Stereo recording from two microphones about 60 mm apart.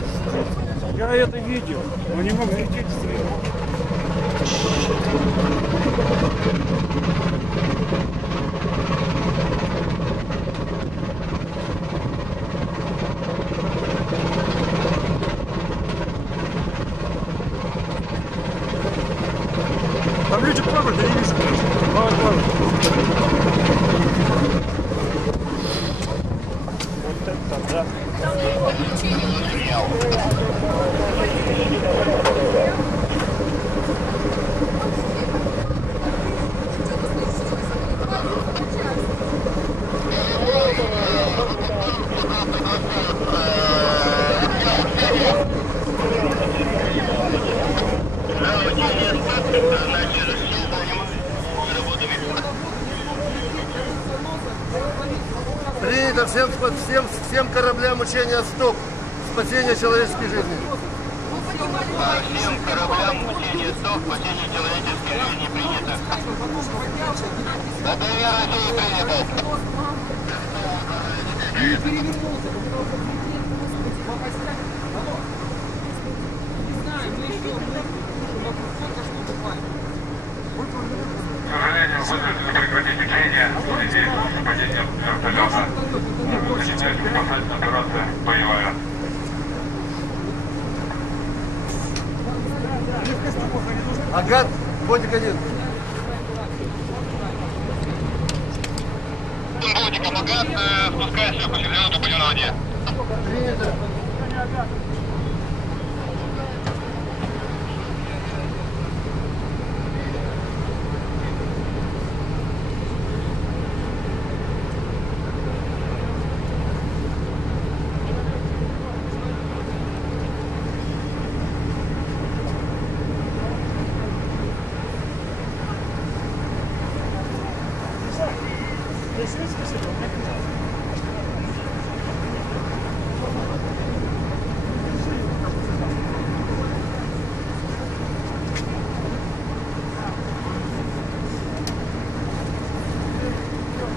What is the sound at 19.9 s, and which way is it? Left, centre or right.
Vehicle, right.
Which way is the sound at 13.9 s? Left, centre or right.
Centre.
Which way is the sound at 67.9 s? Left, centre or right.
Left.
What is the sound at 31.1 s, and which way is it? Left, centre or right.
Vehicle, right.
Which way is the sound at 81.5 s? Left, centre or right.
Left.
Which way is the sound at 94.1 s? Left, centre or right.
Left.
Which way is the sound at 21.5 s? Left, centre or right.
Centre.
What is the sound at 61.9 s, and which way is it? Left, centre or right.
Speech, left.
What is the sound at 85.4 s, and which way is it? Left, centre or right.
Vehicle, left.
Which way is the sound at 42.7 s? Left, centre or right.
Left.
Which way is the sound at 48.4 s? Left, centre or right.
Left.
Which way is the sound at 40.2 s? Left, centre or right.
Left.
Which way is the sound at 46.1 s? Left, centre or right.
Right.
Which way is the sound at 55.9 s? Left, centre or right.
Left.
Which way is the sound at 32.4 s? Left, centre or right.
Right.